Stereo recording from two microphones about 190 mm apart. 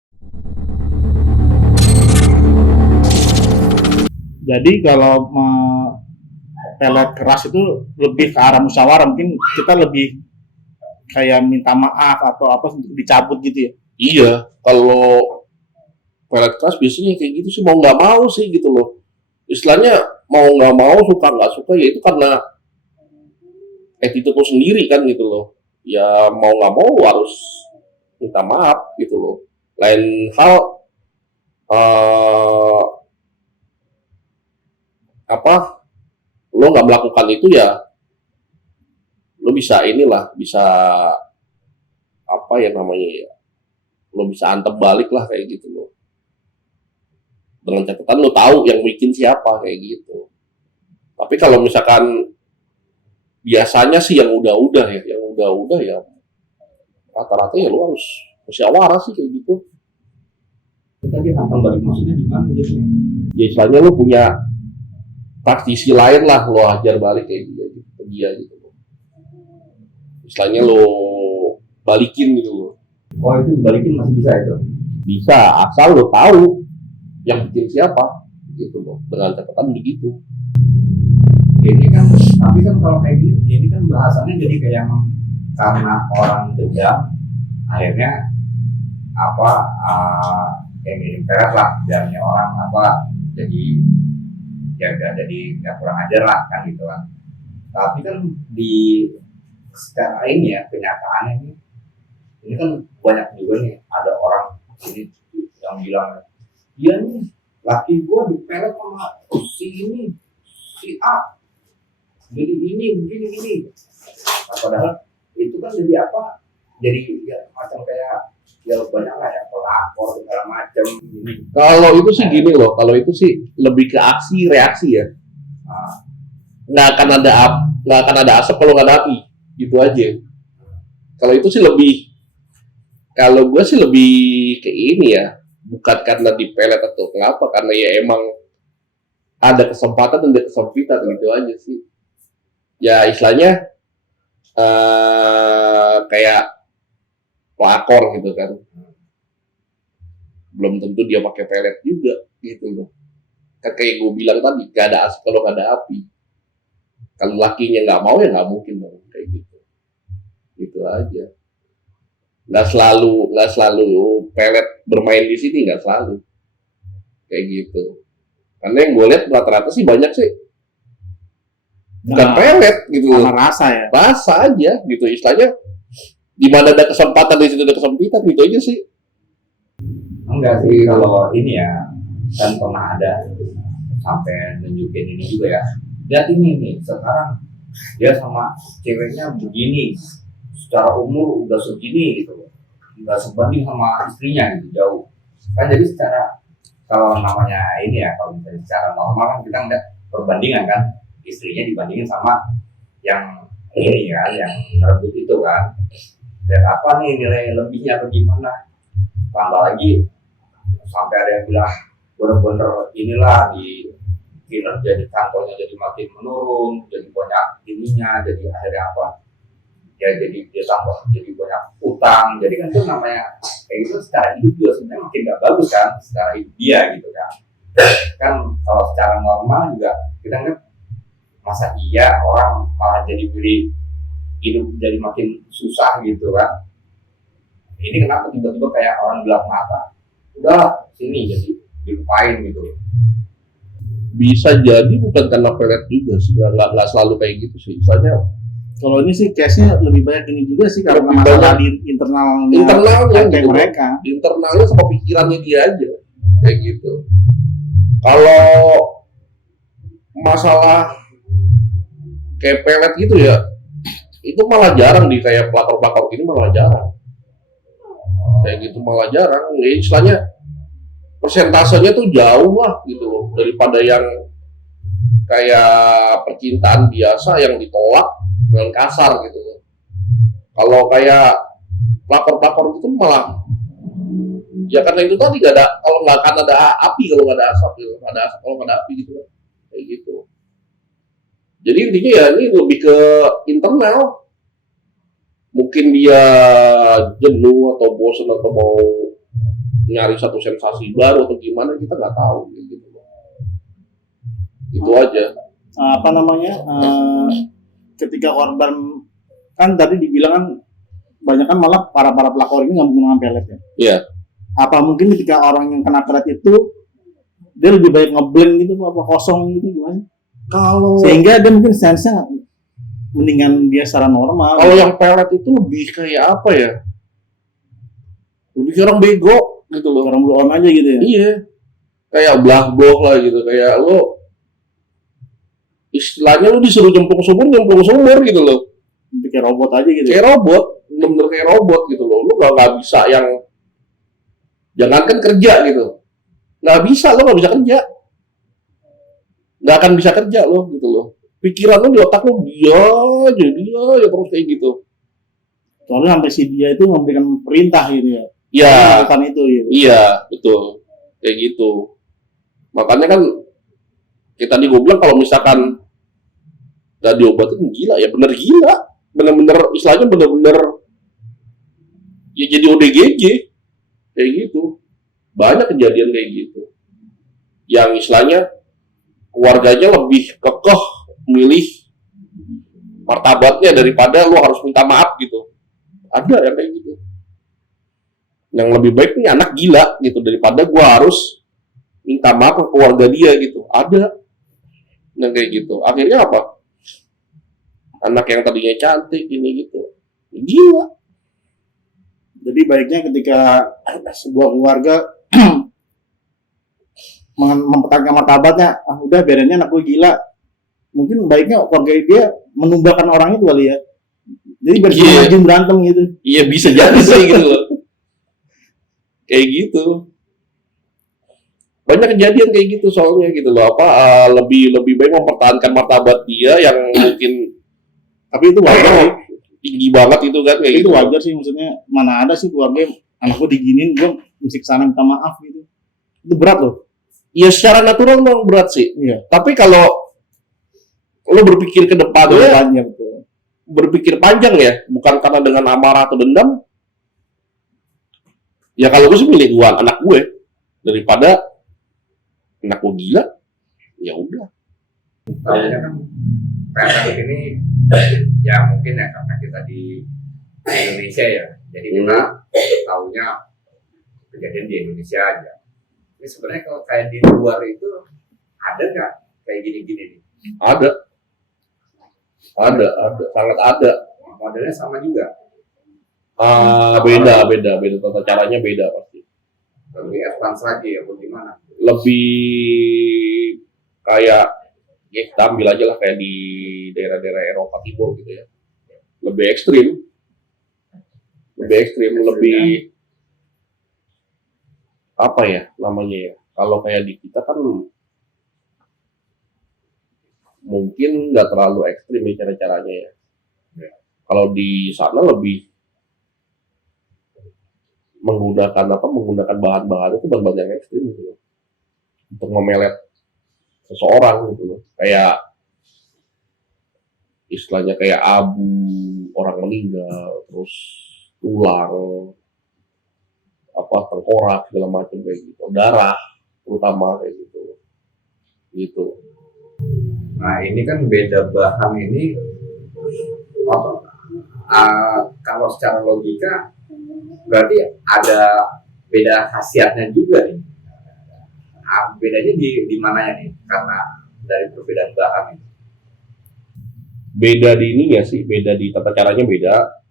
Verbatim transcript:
Jadi kalau uh, pelet keras itu lebih ke arah musyawarah, mungkin kita lebih kayak minta maaf atau apa untuk dicabut gitu ya? Iya, kalau pelet keras biasanya kayak gitu sih, mau nggak mau sih gitu loh. Istilahnya mau nggak mau, suka nggak suka ya itu karena attitude lo sendiri kan gitu loh. Ya mau nggak mau harus minta maaf gitu loh. Lain hal uh, apa lo nggak melakukan itu ya lo bisa inilah bisa apa ya namanya ya lo bisa antem balik lah kayak gitu lo, dengan catatan lo tahu yang bikin siapa kayak gitu. Tapi kalau misalkan biasanya sih yang udah-udah ya yang udah-udah ya rata-rata ya lo harus musyawarah sih kayak gitu. Tadi antem balik maksudnya di mana gitu ya? Istilahnya lo punya praktisi lain lah, lo ajar balik kayak dia gitu, ke dia gitu loh. Istilahnya lo balikin gitu loh. Oh itu balikin masih bisa itu? Bisa, asal lo tahu yang bikin siapa gitu loh, dengan catatan begitu. Ini kan, tapi kan kalau kayak gini, ini kan bahasannya jadi kayak karena orang dendam, akhirnya apa, uh, yang ngirim-ngirim lah, jamnya orang apa, jadi ya udah jadi nggak kurang ajar lah kan gitu kan. Tapi kan di secara ini ya kenyataannya ini ini kan banyak juga nih ada orang ini yang bilang dia nih laki gua dipelet sama si ini si A jadi ini begini gini. Nah, padahal itu kan jadi apa? Jadi ya macam kayak ya banyak lah ya pelakor segala macam. Kalau itu sih gini loh, kalau itu sih lebih ke aksi reaksi ya. Nah. Nggak akan ada ap, nggak akan ada asap kalau nggak ada api, gitu aja. Kalau itu sih lebih, kalau gue sih lebih ke ini ya, bukan karena dipelet atau kenapa, karena ya emang ada kesempatan dan ada kesempitan gitu aja sih. Ya istilahnya uh, kayak pelakor gitu kan, belum tentu dia pakai pelet juga gitu loh. Kan kayak gue bilang tadi, gak ada asap kalau gak ada api. Kalau lakinya nggak mau ya nggak mungkin dong kayak gitu. Gitu aja. Nggak selalu nggak selalu pelet bermain di sini, nggak selalu kayak gitu. Karena yang gue lihat rata-rata sih banyak sih bukan nah, pelet gitu loh. Rasa ya. Rasa aja gitu istilahnya. Di mana ada kesempatan di situ ada kesempitan gitu aja sih. Enggak sih kalau ini ya kan pernah ada sampai nunjukin ini juga ya. Lihat ini nih sekarang dia sama ceweknya begini, secara umur udah segini gitu, nggak sebanding sama istrinya gitu jauh. Kan jadi secara kalau namanya ini ya kalau misalnya secara normal kan kita ngeliat perbandingan kan istrinya dibandingin sama yang ini kan yang merebut itu kan. Dan apa nih nilai lebihnya atau gimana? Tambah lagi sampai ada yang bilang bener-bener inilah di kinerja di kantornya jadi makin menurun, jadi banyak ininya, jadi akhirnya apa? Ya jadi dia tambah jadi banyak utang, jadi kan itu namanya kayak gitu secara hidup juga sebenarnya makin nggak bagus kan secara hidup dia gitu kan. Kan kalau secara normal juga kita nggak masa iya orang malah jadi beli hidup jadi makin susah gitu kan. Ini kenapa tiba-tiba kayak orang gelap mata? Udah sini jadi dilupain gitu. Bisa jadi bukan karena pelet juga sih, nggak nggak selalu kayak gitu sih. Misalnya kalau ini sih case-nya lebih banyak ini juga sih karena masalah di internalnya, internalnya gitu, mereka, di internalnya sama pikirannya dia aja kayak gitu. Kalau masalah kayak pelet gitu ya, itu malah jarang di kayak pelakor-pelakor gini malah jarang. Kayak gitu malah jarang. Ya, istilahnya persentasenya tuh jauh lah gitu loh daripada yang kayak percintaan biasa yang ditolak dengan kasar gitu loh. Kalau kayak pelakor-pelakor itu malah ya karena itu tadi gak ada, kalau nggak akan ada api kalau nggak ada asap gitu, nggak ada asap kalau nggak ada api gitu loh. Kayak gitu. Jadi intinya ya ini lebih ke internal mungkin dia jenuh atau bosan atau mau nyari satu sensasi baru atau gimana, kita nggak tahu gitu. Itu aja. Apa namanya? Uh, ketika korban kan tadi dibilang kan banyak kan malah para para pelakor ini nggak menggunakan pelet ya. Iya. Apa mungkin ketika orang yang kena pelet itu dia lebih baik ngeblend gitu apa kosong gitu gimana? Kalau sehingga dia mungkin sense-nya mendingan dia secara normal. Kalau yang pelet itu lebih kayak apa ya? Lebih kayak orang bego gitu loh. Orang blow on aja gitu ya. Iya. Kayak blak-blok lah gitu, kayak lo istilahnya lo disuruh jempung sumur, jempung sumur gitu loh. Kayak robot aja gitu. Kayak robot, bener-bener kayak robot gitu loh. Lo gak, gak bisa yang jangankan kerja gitu. Gak bisa, lo gak bisa kerja. Gak akan bisa kerja lo gitu loh. Pikiran lo di otak lo dia aja, dia ya terus kayak gitu. Soalnya sampai si dia itu memberikan perintah gitu ya. Iya. Itu gitu. Iya, betul. Kayak gitu. Makanya kan kita tadi gue bilang kalau misalkan gak diobatin gila, ya bener gila. Bener-bener, istilahnya bener-bener ya jadi O D G J. Kayak gitu. Banyak kejadian kayak gitu. Yang istilahnya keluarganya lebih kekeh milih martabatnya daripada lo harus minta maaf gitu. Ada yang kayak gitu. Yang lebih baik nih anak gila gitu daripada gue harus minta maaf ke keluarga dia gitu. Ada yang kayak gitu. Akhirnya apa? Anak yang tadinya cantik ini gitu gila. Jadi baiknya ketika sebuah keluarga mempertahankan martabatnya, ah udah biarinnya anak gue gila. Mungkin baiknya keluarga dia menumbalkan orang itu kali ya. Jadi biar yeah. berantem gitu. Iya bisa jadi sih gitu loh. Kayak gitu. Banyak kejadian kayak gitu soalnya gitu loh. Apa uh, lebih lebih baik mempertahankan martabat dia yang mungkin, tapi itu wajar tinggi banget itu kan kayak itu gitu. Wajar sih, maksudnya mana ada sih keluarga anak gue diginin gue mesti kesana minta maaf gitu. Itu berat loh. Ya secara natural memang berat sih. Iya. Tapi kalau lo berpikir ke depannya, ya, betul. Berpikir panjang ya, bukan karena dengan amarah atau dendam. Ya kalau gue sih milih gue anak gue daripada anak gue gila. Ya udah. Kayaknya kan preventif ini ya mungkin ya karena kita di Indonesia ya, jadi kita tahunya kejadian di Indonesia aja. Ini sebenarnya kalau kayak di luar itu ada nggak kayak gini-gini nih? Ada, ada, ada, sangat ada. Modelnya sama juga. Ah, beda, beda, beda. Tata caranya beda pasti. Lebih advance lagi ya, bagaimana? Lebih kayak, ya kita ambil aja lah kayak di daerah-daerah Eropa Timur gitu ya. Lebih ekstrim, lebih ekstrim, lebih apa ya namanya ya? Kalau kayak di kita kan mungkin nggak terlalu ekstrim ya cara-caranya ya. ya. Kalau di sana lebih menggunakan apa? Menggunakan bahan-bahan itu bahan-bahan yang ekstrim gitu loh. Untuk memelet seseorang gitu loh. Kayak istilahnya kayak abu orang meninggal, terus tulang, apa tengkorak segala macam kayak gitu, darah terutama kayak gitu, gitu. Nah ini kan beda bahan ini, apa? Uh, kalau secara logika berarti ada beda khasiatnya juga nih. Uh, bedanya di di mana nih? Karena dari perbedaan bahan ini. Beda di ininya sih, beda di tata caranya beda.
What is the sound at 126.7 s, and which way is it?
A man's voice, 45° right (ahead or behind).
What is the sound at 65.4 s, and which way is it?
A man's voice, 45° right (ahead or behind).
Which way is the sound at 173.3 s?
45° left (ahead or behind).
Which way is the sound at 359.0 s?
50° left (ahead or behind).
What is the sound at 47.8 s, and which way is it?
Speech, 45° right (ahead or behind).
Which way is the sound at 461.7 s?
55° right (ahead or behind).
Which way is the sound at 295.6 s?
45° right (ahead or behind).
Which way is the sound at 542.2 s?
55° right (ahead or behind).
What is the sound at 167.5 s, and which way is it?
Speech, 50° right (ahead or behind).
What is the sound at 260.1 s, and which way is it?
A man's voice, 50° right (ahead or behind).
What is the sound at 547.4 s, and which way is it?
A man's voice, 40° right (ahead or behind).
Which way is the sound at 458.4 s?
60° right (ahead or behind).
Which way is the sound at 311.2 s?
50° left (ahead or behind).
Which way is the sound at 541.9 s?
55° right (ahead or behind).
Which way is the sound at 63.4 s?
45° right (ahead or behind).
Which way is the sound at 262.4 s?
50° right (ahead or behind).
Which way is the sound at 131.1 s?
50° right (ahead or behind).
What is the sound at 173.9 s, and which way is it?
Speech, 45° right (ahead or behind).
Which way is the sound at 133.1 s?
50° right (ahead or behind).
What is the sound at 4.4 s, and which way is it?
Speech, 50° left (ahead or behind).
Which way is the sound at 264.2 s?
50° right (ahead or behind).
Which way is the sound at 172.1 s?
50° right (ahead or behind).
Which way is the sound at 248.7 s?
50° left (ahead or behind).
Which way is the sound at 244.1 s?
45° right (ahead or behind).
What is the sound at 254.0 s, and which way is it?
A man's voice, 45° right (ahead or behind).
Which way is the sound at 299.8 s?
45° right (ahead or behind).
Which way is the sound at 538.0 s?
55° right (ahead or behind).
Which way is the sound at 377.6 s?
45° right (ahead or behind).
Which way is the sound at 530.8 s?
55° right (ahead or behind).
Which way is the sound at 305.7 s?
50° left (ahead or behind).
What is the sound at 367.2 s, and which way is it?
Speech, 45° right (ahead or behind).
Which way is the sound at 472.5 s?
50° right (ahead or behind).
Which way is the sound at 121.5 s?
45° right (ahead or behind).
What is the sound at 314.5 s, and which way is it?
Speech, 50° left (ahead or behind).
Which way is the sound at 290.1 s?
45° right (ahead or behind).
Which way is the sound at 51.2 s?
45° right (ahead or behind).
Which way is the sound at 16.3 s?
45° right (ahead or behind).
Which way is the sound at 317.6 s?
50° left (ahead or behind).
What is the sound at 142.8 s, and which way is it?
A man's voice, 50° right (ahead or behind).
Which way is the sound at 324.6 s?
45° right (ahead or behind).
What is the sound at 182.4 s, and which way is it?
Speech, 45° right (ahead or behind).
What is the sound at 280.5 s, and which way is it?
Speech, 45° right (ahead or behind).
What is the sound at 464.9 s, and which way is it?
Speech, 55° right (ahead or behind).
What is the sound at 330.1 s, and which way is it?
Speech, 50° left (ahead or behind).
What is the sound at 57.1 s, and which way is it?
Speech, 45° right (ahead or behind).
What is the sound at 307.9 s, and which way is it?
Speech, 50° left (ahead or behind).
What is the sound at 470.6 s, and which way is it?
A man's voice, 50° right (ahead or behind).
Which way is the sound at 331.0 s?
45° right (ahead or behind).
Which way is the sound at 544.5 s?
55° right (ahead or behind).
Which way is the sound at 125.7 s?
40° right (ahead or behind).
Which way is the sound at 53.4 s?
45° right (ahead or behind).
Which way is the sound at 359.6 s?
45° right (ahead or behind).